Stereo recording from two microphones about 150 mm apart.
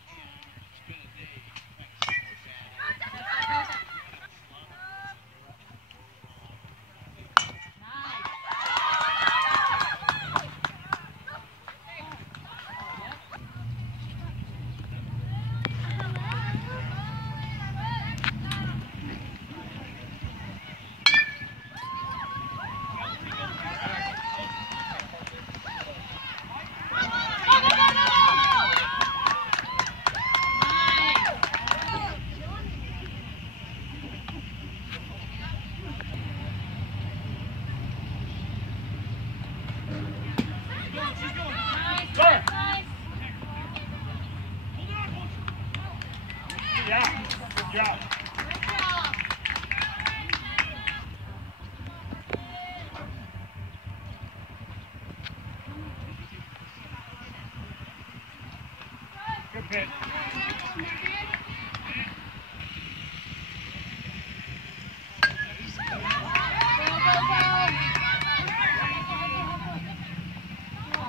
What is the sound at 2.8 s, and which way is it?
Honk, 25° left (ahead or behind).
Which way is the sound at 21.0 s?
Centre (ahead or behind).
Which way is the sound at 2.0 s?
5° left (ahead or behind).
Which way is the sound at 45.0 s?
45° right (ahead or behind).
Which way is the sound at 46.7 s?
75° right (ahead or behind).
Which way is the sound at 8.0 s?
30° left (ahead or behind).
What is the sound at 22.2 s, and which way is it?
Vehicle, 25° left (ahead or behind).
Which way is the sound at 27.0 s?
30° left (ahead or behind).